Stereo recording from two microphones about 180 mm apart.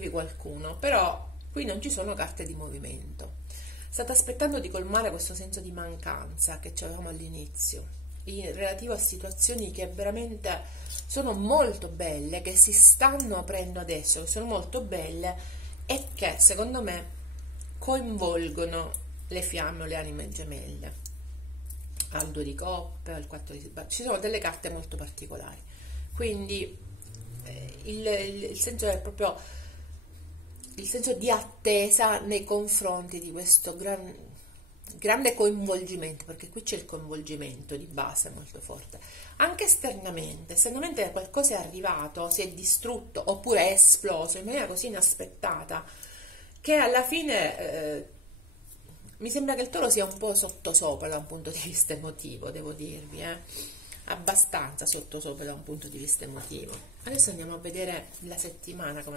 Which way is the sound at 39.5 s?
50° right (ahead or behind).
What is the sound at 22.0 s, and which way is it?
Speech, 50° right (ahead or behind).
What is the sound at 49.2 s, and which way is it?
Speech, 55° right (ahead or behind).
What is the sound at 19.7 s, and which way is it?
Speech, 55° right (ahead or behind).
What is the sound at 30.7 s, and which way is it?
Speech, 55° right (ahead or behind).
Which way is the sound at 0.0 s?
55° right (ahead or behind).